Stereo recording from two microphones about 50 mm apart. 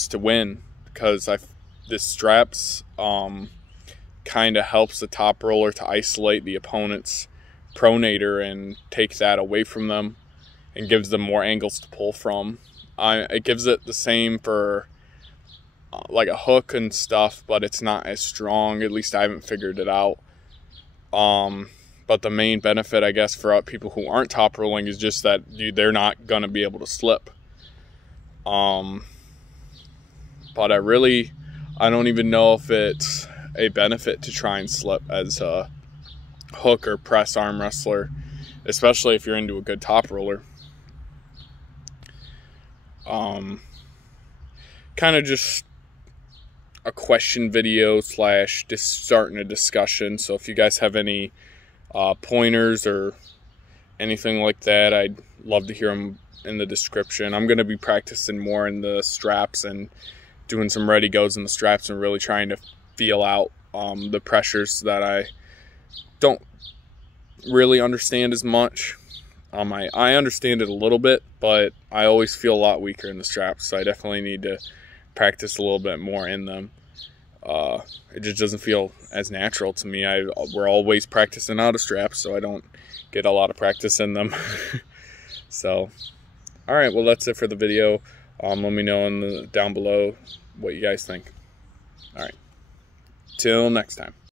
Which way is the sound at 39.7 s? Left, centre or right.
Centre.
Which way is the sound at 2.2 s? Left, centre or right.
Centre.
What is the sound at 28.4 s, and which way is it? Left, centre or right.
Speech, centre.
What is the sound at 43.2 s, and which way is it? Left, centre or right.
Speech, right.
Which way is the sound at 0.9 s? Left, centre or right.
Centre.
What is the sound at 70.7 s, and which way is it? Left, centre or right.
Speech, right.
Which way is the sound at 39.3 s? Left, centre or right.
Left.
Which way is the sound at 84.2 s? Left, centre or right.
Right.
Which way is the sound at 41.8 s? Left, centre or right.
Right.